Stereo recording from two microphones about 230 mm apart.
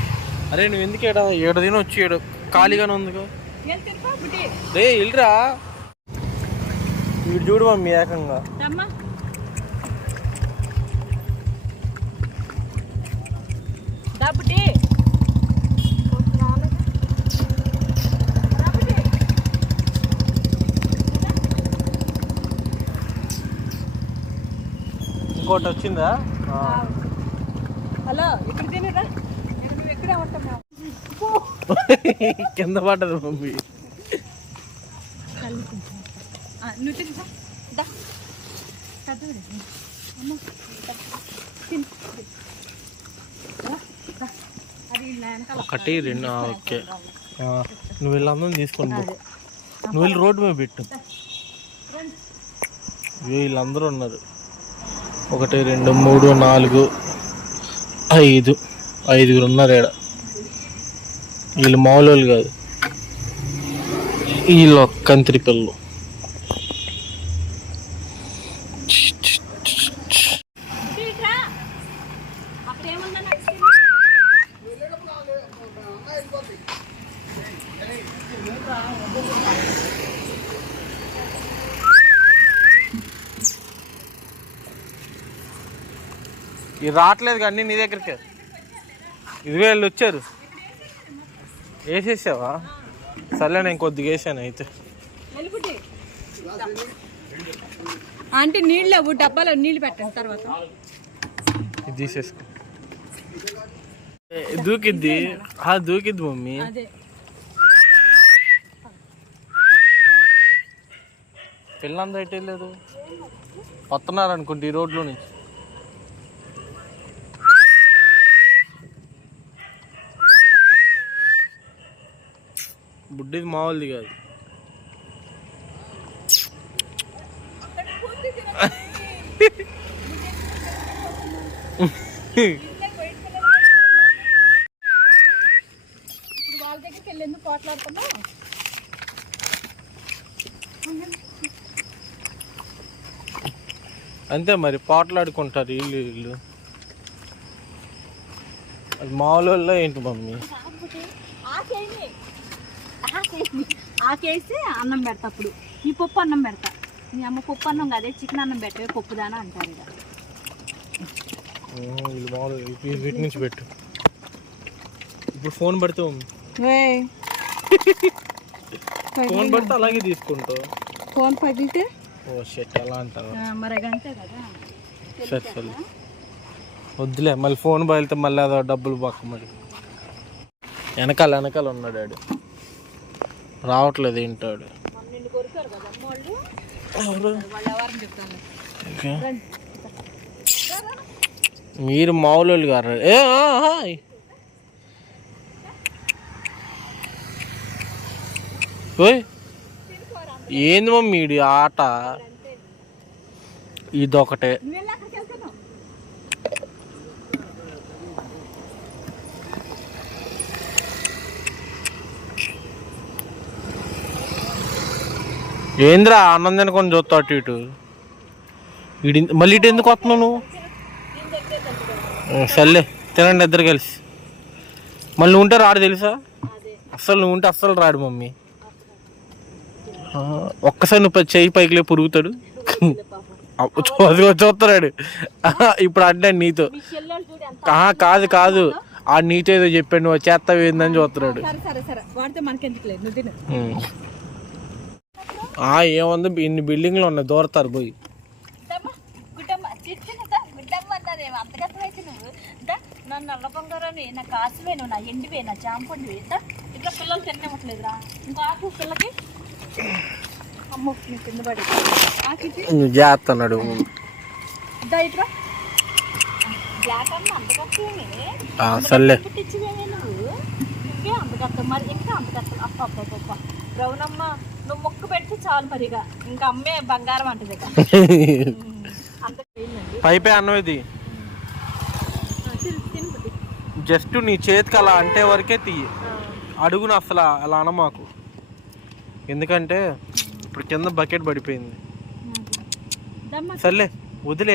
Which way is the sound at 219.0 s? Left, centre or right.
Centre.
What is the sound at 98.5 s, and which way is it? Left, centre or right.
A woman's voice, right.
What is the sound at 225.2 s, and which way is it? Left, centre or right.
A man's voice, left.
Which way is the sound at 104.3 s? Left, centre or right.
Centre.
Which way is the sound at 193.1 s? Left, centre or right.
Left.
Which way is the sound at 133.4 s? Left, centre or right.
Centre.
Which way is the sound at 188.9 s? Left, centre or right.
Centre.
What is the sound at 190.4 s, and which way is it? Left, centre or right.
Rodents, centre.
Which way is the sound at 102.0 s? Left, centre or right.
Centre.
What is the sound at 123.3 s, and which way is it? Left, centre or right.
Speech, centre.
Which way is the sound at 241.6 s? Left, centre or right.
Right.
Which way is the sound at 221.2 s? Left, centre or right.
Right.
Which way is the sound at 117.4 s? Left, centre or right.
Centre.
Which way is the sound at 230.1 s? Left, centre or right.
Left.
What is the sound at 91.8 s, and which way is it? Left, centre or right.
Speech, centre.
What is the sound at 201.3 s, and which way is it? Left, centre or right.
Speech, left.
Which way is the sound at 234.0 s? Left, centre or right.
Left.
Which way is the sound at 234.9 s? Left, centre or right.
Centre.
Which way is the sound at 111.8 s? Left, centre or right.
Centre.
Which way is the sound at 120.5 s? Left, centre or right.
Centre.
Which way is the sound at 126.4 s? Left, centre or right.
Centre.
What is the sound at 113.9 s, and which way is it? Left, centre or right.
Speech, centre.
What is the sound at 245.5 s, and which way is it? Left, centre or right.
Speech, centre.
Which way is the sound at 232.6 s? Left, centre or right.
Centre.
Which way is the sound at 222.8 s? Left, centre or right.
Left.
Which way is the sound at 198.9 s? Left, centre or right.
Left.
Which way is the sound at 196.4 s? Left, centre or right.
Right.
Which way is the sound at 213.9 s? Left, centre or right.
Right.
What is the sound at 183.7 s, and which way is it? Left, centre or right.
Speech, centre.